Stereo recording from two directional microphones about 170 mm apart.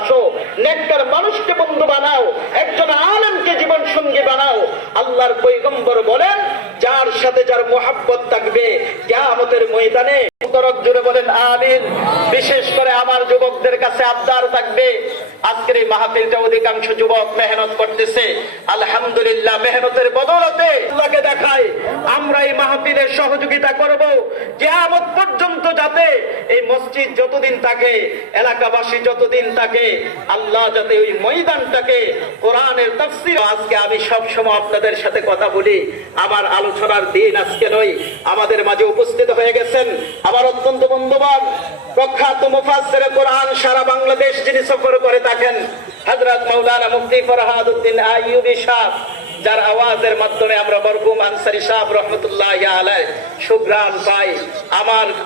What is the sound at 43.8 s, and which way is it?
A man's voice, 90° right.